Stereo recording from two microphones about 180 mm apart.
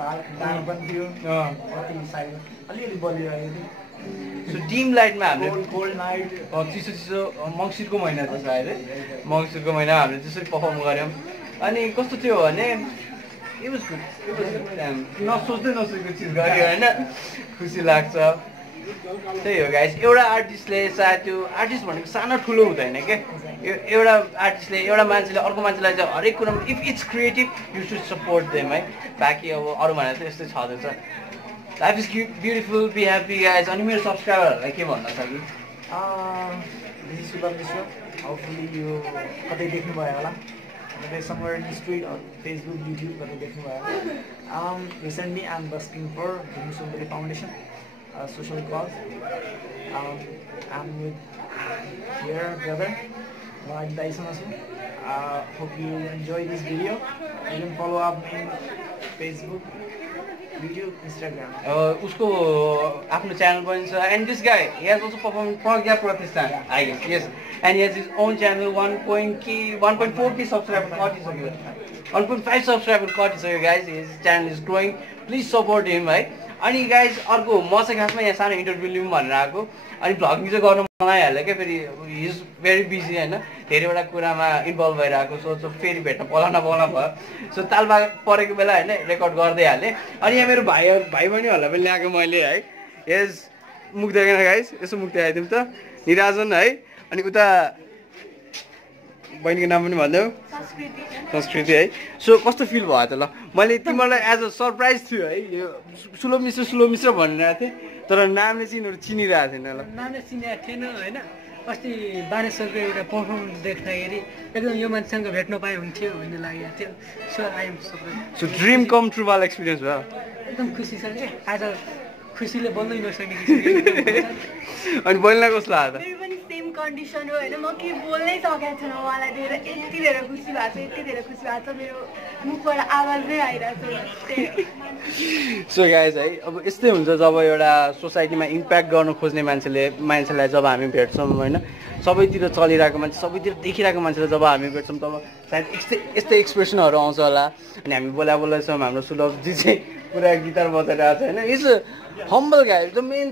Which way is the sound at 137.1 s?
5° right (ahead or behind).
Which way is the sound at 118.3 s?
10° left (ahead or behind).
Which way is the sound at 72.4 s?
5° right (ahead or behind).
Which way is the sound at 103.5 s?
Centre (ahead or behind).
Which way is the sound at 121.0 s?
Centre (ahead or behind).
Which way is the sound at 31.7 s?
Centre (ahead or behind).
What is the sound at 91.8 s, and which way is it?
Speech, 55° right (ahead or behind).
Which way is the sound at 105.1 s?
25° left (ahead or behind).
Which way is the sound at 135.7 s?
25° right (ahead or behind).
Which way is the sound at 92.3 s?
25° right (ahead or behind).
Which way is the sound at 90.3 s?
20° right (ahead or behind).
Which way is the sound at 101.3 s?
Centre (ahead or behind).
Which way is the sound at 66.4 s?
Centre (ahead or behind).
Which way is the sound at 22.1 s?
10° right (ahead or behind).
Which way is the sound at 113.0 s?
10° right (ahead or behind).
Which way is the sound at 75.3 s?
5° right (ahead or behind).